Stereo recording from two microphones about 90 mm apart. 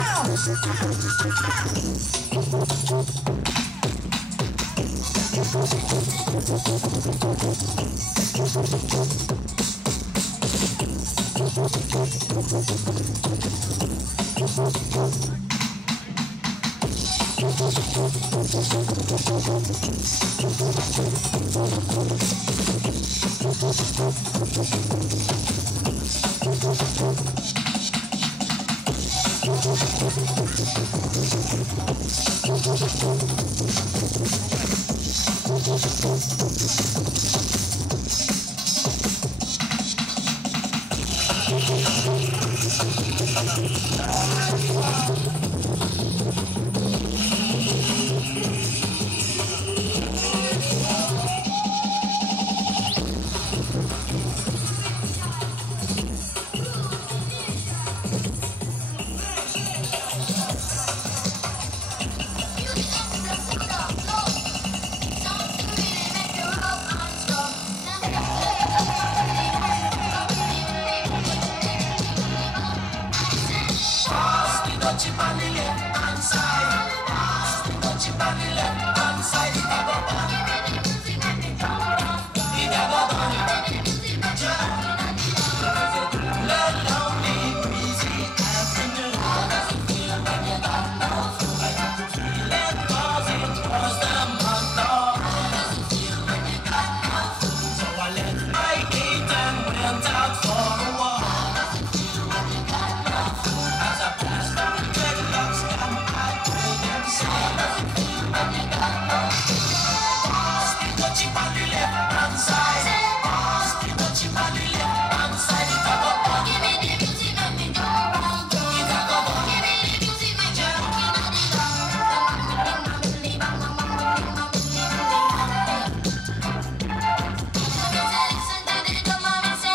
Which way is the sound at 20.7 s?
Centre (ahead or behind).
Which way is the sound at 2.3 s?
50° right (ahead or behind).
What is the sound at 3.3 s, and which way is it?
Music, centre (ahead or behind).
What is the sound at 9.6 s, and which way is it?
Music, centre (ahead or behind).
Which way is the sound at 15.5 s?
5° left (ahead or behind).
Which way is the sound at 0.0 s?
Centre (ahead or behind).